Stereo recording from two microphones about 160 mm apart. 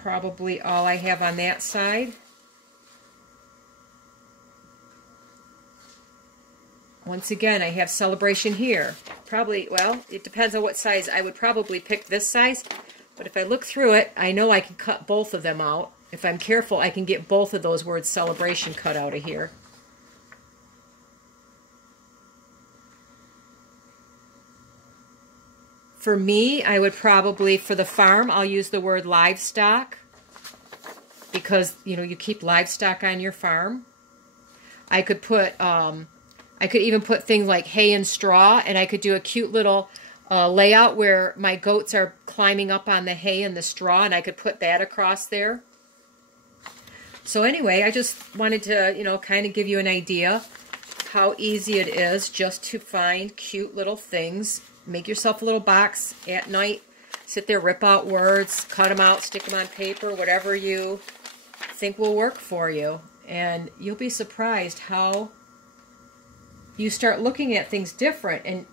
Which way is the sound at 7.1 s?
60° right (ahead or behind).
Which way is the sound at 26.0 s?
60° right (ahead or behind).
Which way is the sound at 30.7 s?
20° right (ahead or behind).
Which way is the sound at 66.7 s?
60° right (ahead or behind).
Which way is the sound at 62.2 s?
60° right (ahead or behind).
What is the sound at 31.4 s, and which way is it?
A woman's voice, 60° right (ahead or behind).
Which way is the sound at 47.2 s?
60° right (ahead or behind).